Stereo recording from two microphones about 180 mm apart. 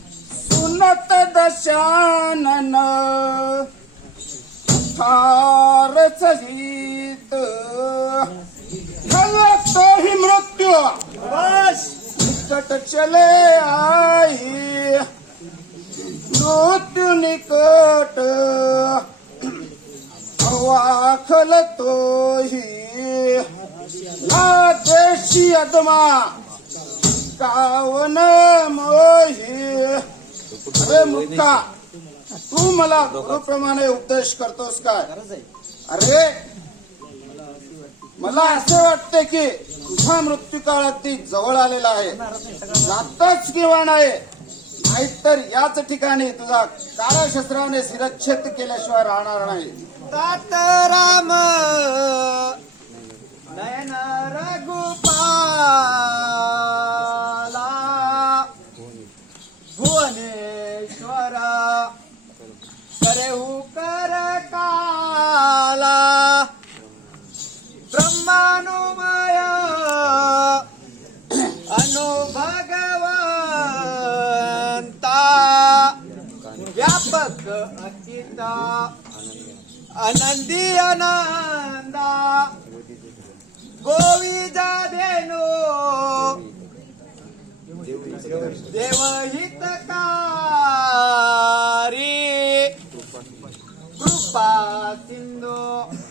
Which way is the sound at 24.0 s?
30° left (ahead or behind).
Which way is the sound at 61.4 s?
20° right (ahead or behind).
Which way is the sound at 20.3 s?
25° left (ahead or behind).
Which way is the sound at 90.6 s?
20° right (ahead or behind).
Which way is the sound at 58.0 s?
20° right (ahead or behind).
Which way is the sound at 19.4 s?
25° left (ahead or behind).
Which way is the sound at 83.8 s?
20° right (ahead or behind).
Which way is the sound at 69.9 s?
15° right (ahead or behind).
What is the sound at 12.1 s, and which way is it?
Music, 25° left (ahead or behind).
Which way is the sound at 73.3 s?
20° right (ahead or behind).